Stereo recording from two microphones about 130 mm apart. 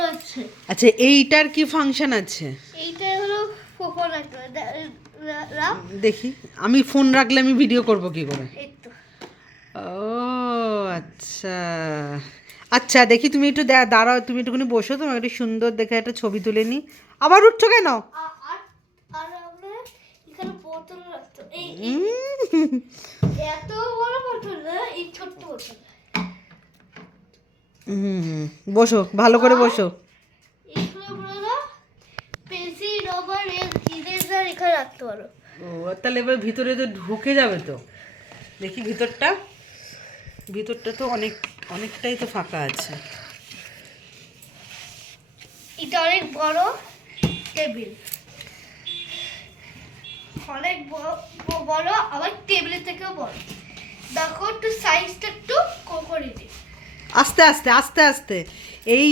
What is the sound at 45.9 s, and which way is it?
A woman's voice, centre (ahead or behind).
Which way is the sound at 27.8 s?
25° left (ahead or behind).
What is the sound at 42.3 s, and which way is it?
Speech, 5° right (ahead or behind).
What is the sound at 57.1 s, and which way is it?
A woman's voice, 35° left (ahead or behind).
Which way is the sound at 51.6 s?
10° left (ahead or behind).